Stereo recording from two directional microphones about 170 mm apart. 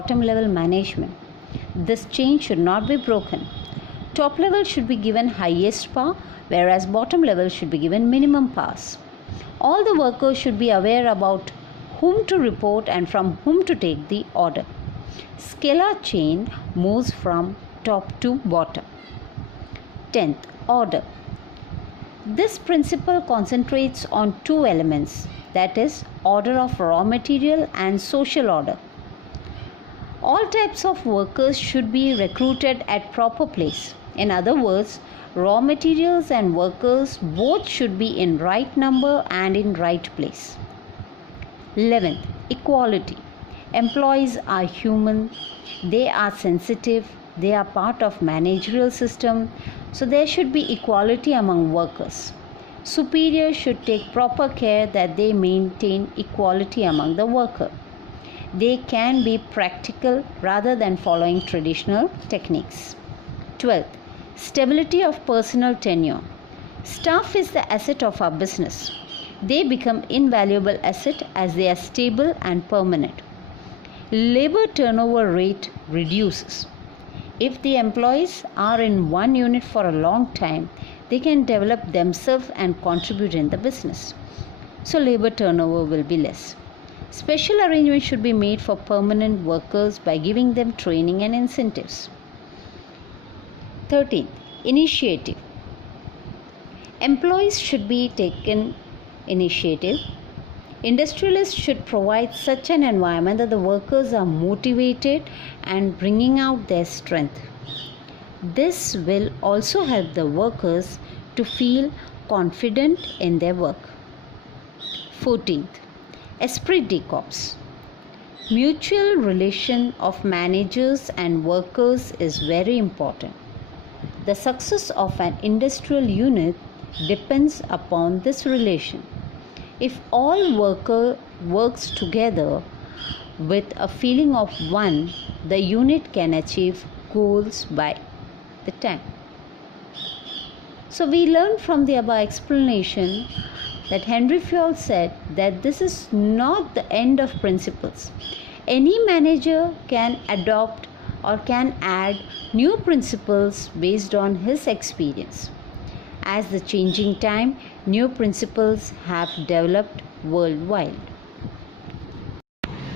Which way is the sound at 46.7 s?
60° left (ahead or behind).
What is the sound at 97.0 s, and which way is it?
A woman's voice, 60° left (ahead or behind).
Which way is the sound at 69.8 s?
70° left (ahead or behind).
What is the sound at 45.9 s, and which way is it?
A woman's voice, 65° left (ahead or behind).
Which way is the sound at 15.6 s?
55° left (ahead or behind).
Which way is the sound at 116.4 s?
65° left (ahead or behind).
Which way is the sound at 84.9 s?
70° left (ahead or behind).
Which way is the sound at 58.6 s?
60° left (ahead or behind).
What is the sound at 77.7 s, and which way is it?
A woman's voice, 70° left (ahead or behind).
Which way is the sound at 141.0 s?
50° left (ahead or behind).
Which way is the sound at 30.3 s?
65° left (ahead or behind).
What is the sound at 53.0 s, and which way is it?
A woman's voice, 60° left (ahead or behind).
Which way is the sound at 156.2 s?
55° left (ahead or behind).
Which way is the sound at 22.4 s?
60° left (ahead or behind).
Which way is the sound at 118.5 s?
65° left (ahead or behind).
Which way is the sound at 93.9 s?
50° left (ahead or behind).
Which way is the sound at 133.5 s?
50° left (ahead or behind).